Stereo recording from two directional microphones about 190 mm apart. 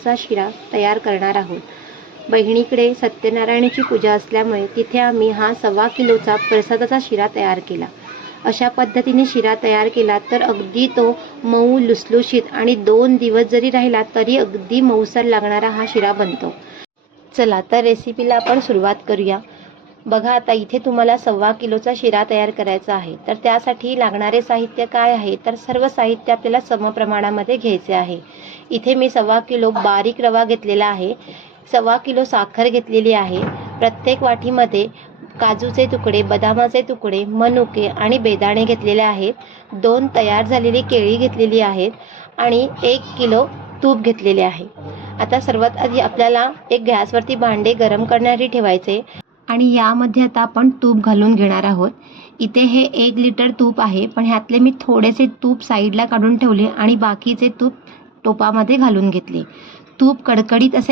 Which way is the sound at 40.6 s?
40° right (ahead or behind).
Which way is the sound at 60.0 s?
45° right (ahead or behind).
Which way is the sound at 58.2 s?
45° right (ahead or behind).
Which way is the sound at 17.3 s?
45° right (ahead or behind).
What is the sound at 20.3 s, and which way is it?
A woman's voice, 40° right (ahead or behind).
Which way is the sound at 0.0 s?
45° right (ahead or behind).